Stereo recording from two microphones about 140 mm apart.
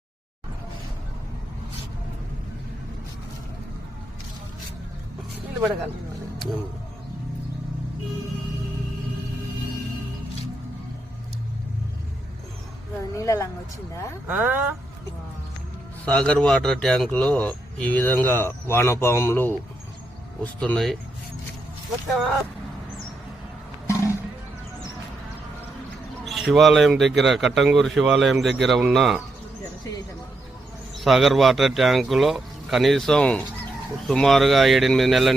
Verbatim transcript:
నిలబడగలరు. నీళ్ళలాగా వచ్చిందా? Sagar water tank లో ఈ విధంగా వానపాములు వస్తున్నాయి. శివాలయం దగ్గర, కట్టంగూరు శివాలయం దగ్గర ఉన్న సాగర్ వాటర్ ట్యాంకులో కనీసం సుమారుగా ఏడెనిమిది నెలల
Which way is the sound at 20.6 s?
5° left (ahead or behind).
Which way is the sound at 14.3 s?
10° right (ahead or behind).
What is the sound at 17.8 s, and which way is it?
Speech, 10° left (ahead or behind).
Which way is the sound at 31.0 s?
Centre (ahead or behind).